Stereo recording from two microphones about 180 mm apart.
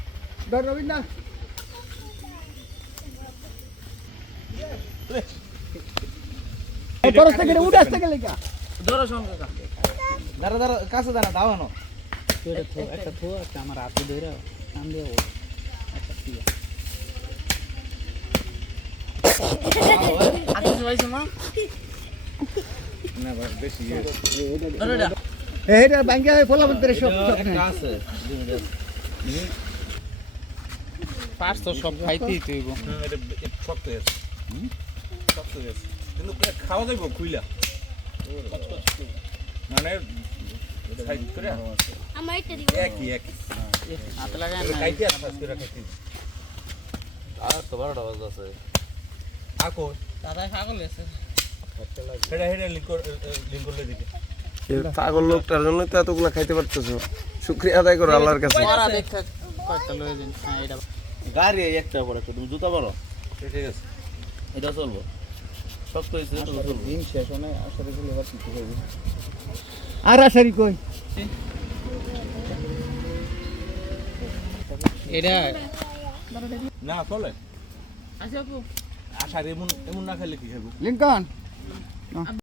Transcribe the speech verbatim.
Darwin na. এই বরস থেকে উঠে আসতে গেলে কা ধরো সঙ্গে কা দাঁড়া দাঁড়া কাছে দাঁড়া দাওনো এটা তো একটা থো আছে আমার হাতে ধরে কান দিয়ে ও আচ্ছা ঠিক আছে আচ্ছা সবাইছে মা না বেশি এটা এটা বাঙ্গা ফলা বন্ধরে সব আছে পাঁচ তো সব খাইতেই তুইব এটা শক্ত আছে হুম শক্ত আছে কিন্তু খাওয়া যাইব কইলা মানে সাইড করে আমার এটা দিব একই এক হাত লাগায় না খাইতে আছে করে খাইতে আর তো বড় আওয়াজ আছে আকো দাদা পাগল আছে হেডা হেডা লিংক লিংক করে দিকে এই পাগল লোকটার জন্য তো এতগুলা খাইতে পারতেছো শুকরিয়া আদায় করো আল্লাহর কাছে ওরা দেখতে কয়টা লয়ে দিন হ্যাঁ এটা গাড়ি একটা বড় তুমি জুতা বড় ঠিক আছে এটা চলবো শক্ত হইছে তো দিন শেষ হনে আসলে গুলো বাকি হইবে আর আসারি কই এটা না চলে আচ্ছা আপু আসারি এমন এমন না খেলে কি হবে লিংকন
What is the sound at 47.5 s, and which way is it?
Speech, 30° right (ahead or behind).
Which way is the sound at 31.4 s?
30° left (ahead or behind).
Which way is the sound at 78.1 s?
90° left.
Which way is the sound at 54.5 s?
15° left (ahead or behind).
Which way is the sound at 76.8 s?
25° right (ahead or behind).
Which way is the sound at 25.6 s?
50° right (ahead or behind).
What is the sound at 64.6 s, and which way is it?
Speech, 35° right (ahead or behind).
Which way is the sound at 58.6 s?
25° left (ahead or behind).